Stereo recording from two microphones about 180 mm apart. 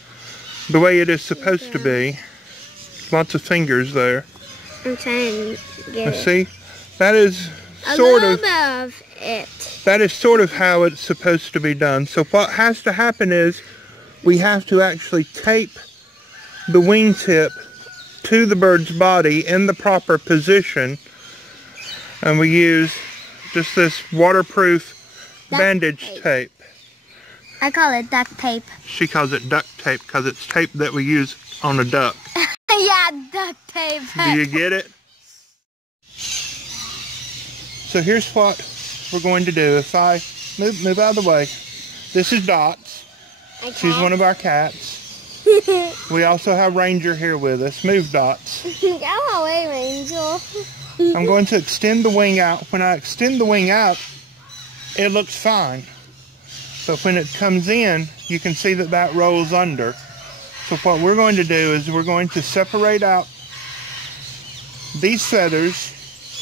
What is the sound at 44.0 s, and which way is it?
Speech, 55° right (ahead or behind).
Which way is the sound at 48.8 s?
20° right (ahead or behind).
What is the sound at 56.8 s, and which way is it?
Speech, 55° right (ahead or behind).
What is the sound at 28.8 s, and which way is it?
Speech, 5° left (ahead or behind).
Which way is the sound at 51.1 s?
50° right (ahead or behind).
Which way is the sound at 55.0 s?
55° right (ahead or behind).